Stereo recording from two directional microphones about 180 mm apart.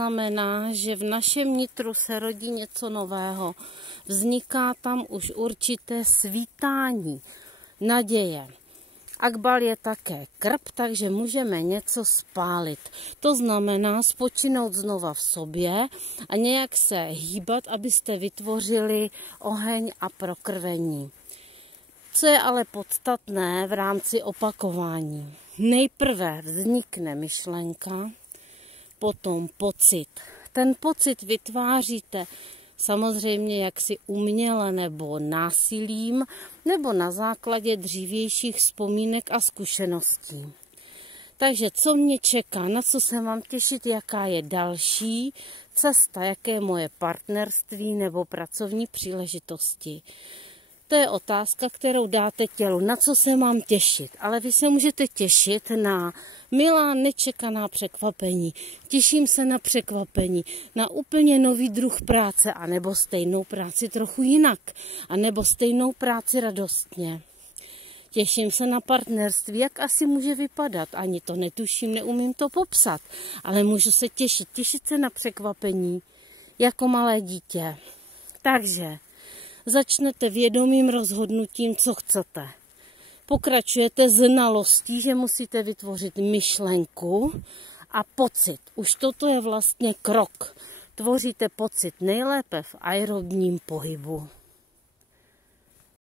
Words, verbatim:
Znamená, že v našem nitru se rodí něco nového. Vzniká tam už určité svítání, naděje. Akbal je také krb, takže můžeme něco spálit. To znamená spočinout znova v sobě a nějak se hýbat, abyste vytvořili oheň a prokrvení. Co je ale podstatné v rámci opakování? Nejprve vznikne myšlenka, potom pocit. Ten pocit vytváříte samozřejmě jaksi uměle nebo násilím, nebo na základě dřívějších vzpomínek a zkušeností. Takže co mě čeká, na co se mám těšit, jaká je další cesta, jaké je moje partnerství nebo pracovní příležitosti. To je otázka, kterou dáte tělu, na co se mám těšit. Ale vy se můžete těšit na milá nečekaná překvapení. Těším se na překvapení, na úplně nový druh práce, anebo stejnou práci trochu jinak, anebo stejnou práci radostně. Těším se na partnerství, jak asi může vypadat. Ani to netuším, neumím to popsat, ale můžu se těšit. Těšit se na překvapení jako malé dítě. Takže začnete vědomým rozhodnutím, co chcete. Pokračujete znalostí, že musíte vytvořit myšlenku a pocit. Už toto je vlastně krok. Tvoříte pocit nejlépe v aerobním pohybu.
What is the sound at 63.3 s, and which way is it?
Speech, 45° right (ahead or behind).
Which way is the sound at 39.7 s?
15° right (ahead or behind).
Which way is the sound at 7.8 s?
25° right (ahead or behind).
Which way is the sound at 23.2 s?
5° right (ahead or behind).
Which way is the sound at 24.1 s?
30° right (ahead or behind).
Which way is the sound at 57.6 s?
35° right (ahead or behind).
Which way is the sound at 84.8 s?
15° right (ahead or behind).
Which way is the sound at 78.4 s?
15° right (ahead or behind).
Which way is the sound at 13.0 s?
35° right (ahead or behind).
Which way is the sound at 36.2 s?
15° right (ahead or behind).